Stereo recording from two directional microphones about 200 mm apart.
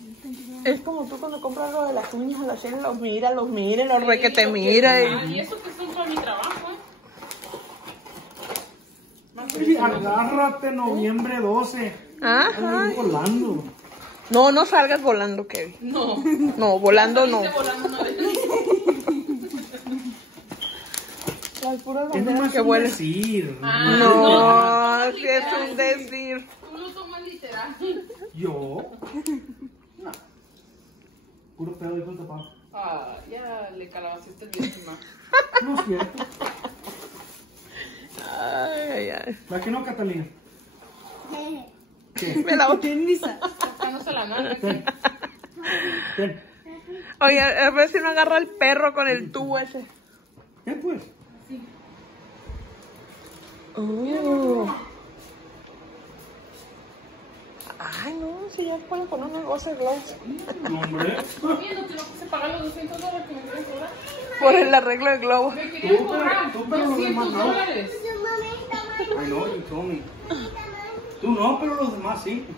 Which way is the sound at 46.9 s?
10° right (ahead or behind).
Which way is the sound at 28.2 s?
15° right (ahead or behind).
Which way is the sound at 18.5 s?
15° right (ahead or behind).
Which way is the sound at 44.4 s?
10° right (ahead or behind).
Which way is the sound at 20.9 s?
Centre (ahead or behind).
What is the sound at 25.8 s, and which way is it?
Speech, 15° right (ahead or behind).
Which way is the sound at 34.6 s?
15° right (ahead or behind).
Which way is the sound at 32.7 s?
40° right (ahead or behind).